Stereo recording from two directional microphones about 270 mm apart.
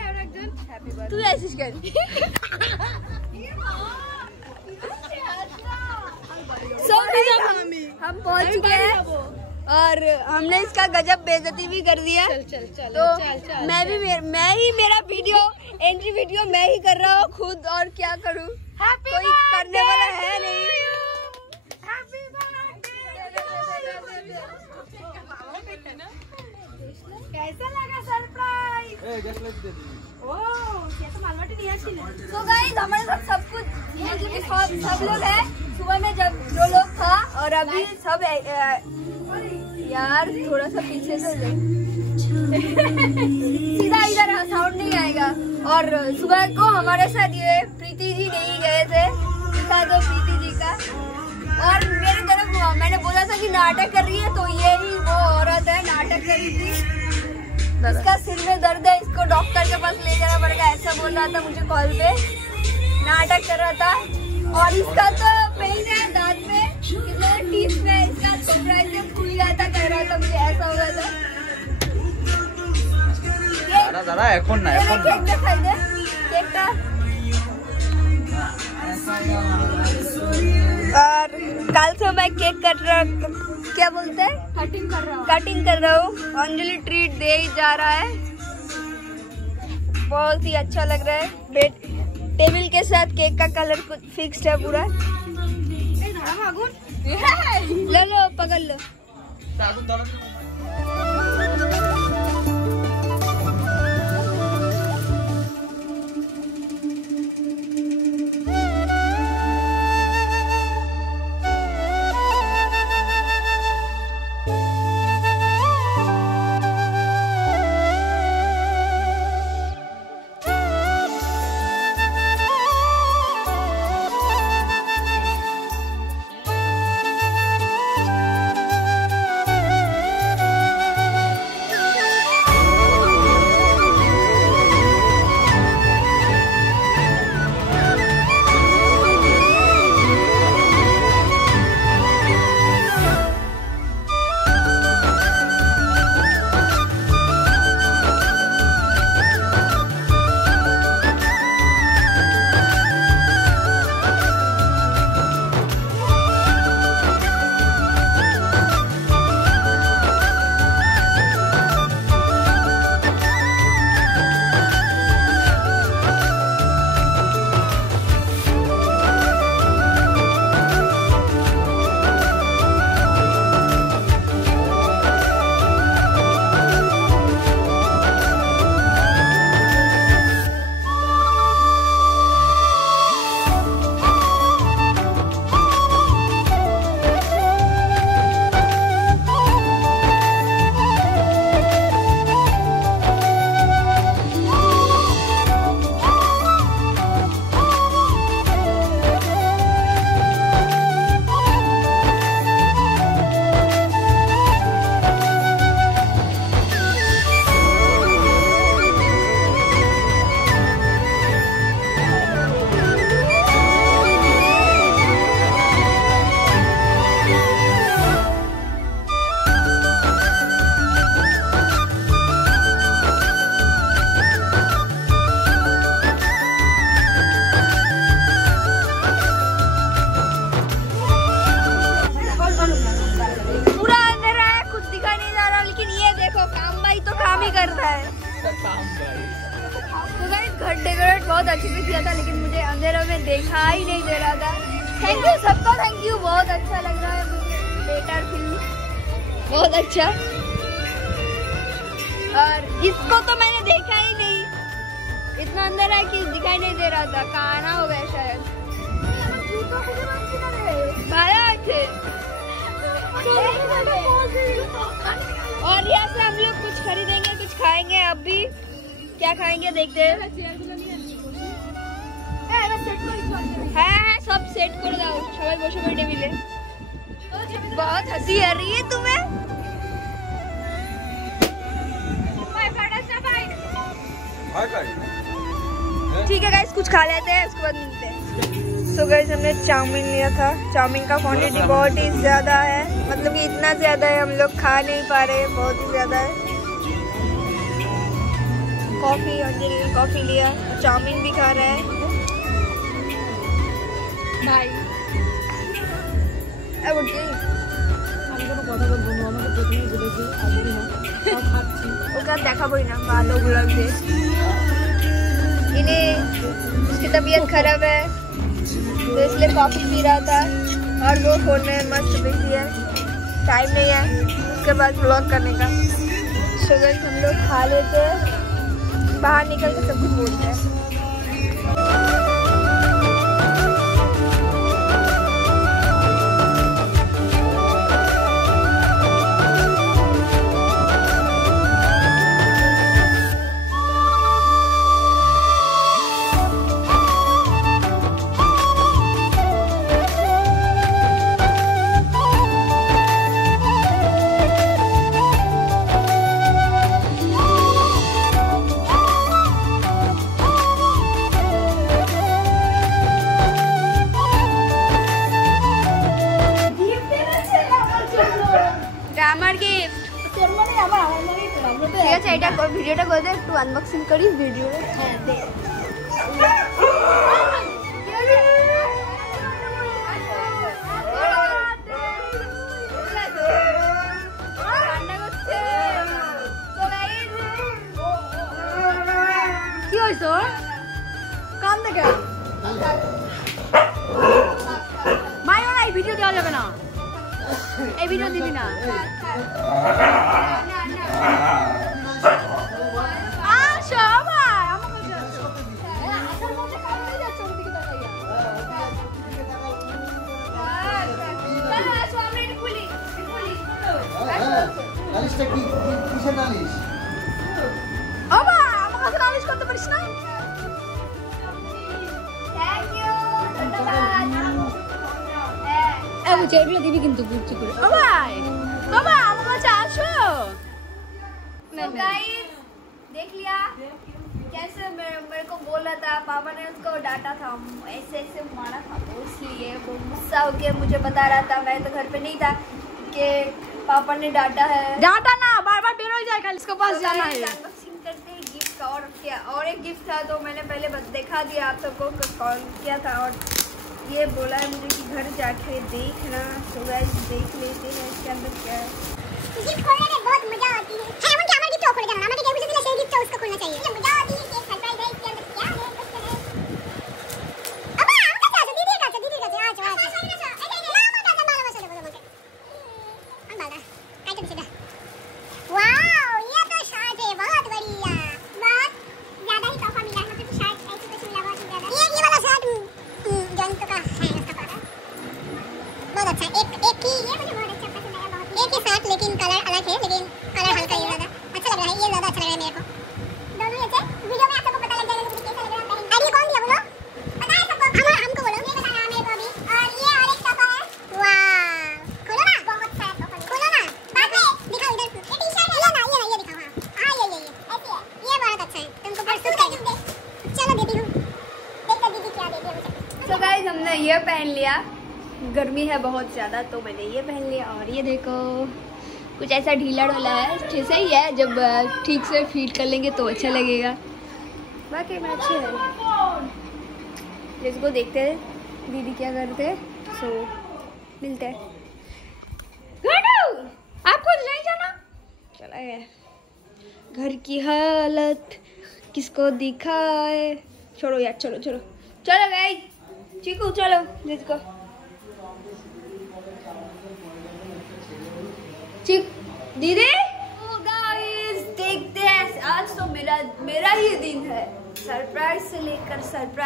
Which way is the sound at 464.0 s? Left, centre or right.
Centre.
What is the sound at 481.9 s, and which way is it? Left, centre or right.
Children playing, centre.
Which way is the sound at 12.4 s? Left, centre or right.
Left.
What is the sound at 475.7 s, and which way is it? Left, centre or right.
Meow, centre.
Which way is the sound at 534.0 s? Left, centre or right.
Centre.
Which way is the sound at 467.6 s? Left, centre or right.
Centre.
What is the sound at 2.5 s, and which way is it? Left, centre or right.
Snicker, right.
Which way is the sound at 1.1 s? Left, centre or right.
Centre.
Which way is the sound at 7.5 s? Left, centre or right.
Right.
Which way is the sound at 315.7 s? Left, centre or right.
Centre.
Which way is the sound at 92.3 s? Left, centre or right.
Centre.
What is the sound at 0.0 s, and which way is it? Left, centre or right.
Music, left.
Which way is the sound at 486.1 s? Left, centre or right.
Centre.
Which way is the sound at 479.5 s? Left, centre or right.
Centre.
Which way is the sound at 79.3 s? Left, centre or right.
Right.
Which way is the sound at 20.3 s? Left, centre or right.
Left.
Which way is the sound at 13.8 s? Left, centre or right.
Centre.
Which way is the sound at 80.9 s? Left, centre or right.
Centre.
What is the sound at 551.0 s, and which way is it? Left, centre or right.
Child singing, centre.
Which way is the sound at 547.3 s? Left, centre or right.
Centre.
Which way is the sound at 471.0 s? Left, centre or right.
Centre.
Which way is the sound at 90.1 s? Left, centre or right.
Centre.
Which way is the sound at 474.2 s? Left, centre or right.
Centre.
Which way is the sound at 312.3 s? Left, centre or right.
Centre.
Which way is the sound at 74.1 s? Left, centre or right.
Centre.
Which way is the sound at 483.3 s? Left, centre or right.
Centre.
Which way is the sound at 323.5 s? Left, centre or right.
Centre.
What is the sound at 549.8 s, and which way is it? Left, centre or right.
Speech, centre.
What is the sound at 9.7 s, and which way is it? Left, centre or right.
A woman's voice, left.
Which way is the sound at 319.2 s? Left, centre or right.
Centre.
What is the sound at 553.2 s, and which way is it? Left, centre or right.
Speech, centre.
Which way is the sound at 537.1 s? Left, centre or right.
Centre.